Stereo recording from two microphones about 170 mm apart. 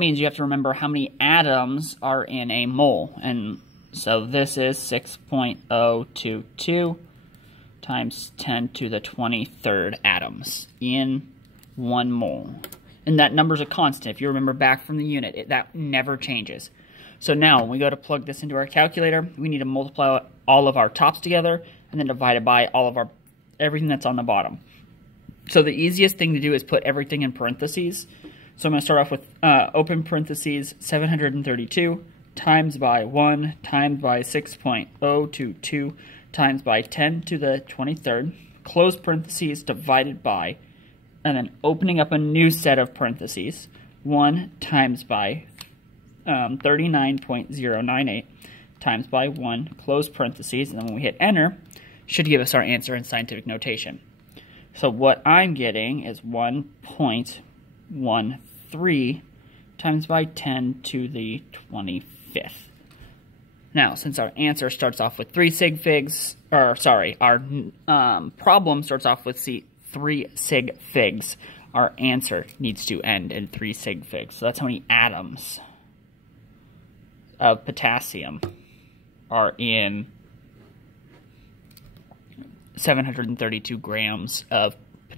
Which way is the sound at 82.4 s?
50° left (ahead or behind).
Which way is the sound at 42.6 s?
50° left (ahead or behind).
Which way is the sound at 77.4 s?
45° left (ahead or behind).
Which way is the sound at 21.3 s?
45° left (ahead or behind).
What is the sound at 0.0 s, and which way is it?
Speech, 40° left (ahead or behind).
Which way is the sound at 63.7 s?
60° left (ahead or behind).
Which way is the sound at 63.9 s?
55° left (ahead or behind).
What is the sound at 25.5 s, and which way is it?
Speech, 55° left (ahead or behind).